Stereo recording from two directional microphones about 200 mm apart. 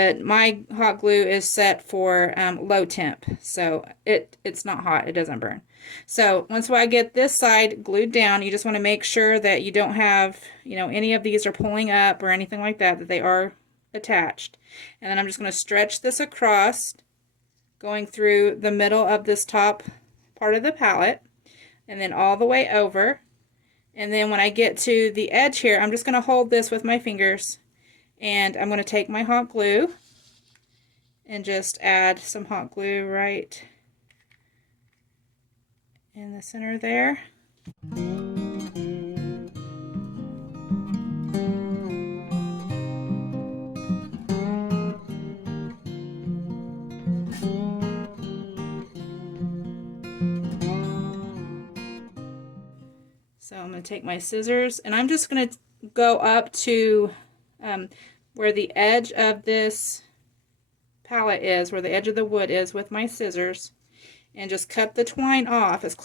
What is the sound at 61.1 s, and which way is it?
Speech, 30° left (ahead or behind).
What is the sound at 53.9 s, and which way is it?
Speech, 35° left (ahead or behind).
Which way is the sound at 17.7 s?
35° left (ahead or behind).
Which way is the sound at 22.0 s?
30° left (ahead or behind).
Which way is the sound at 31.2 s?
35° left (ahead or behind).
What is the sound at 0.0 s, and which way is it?
Speech, 30° left (ahead or behind).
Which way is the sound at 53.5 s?
30° left (ahead or behind).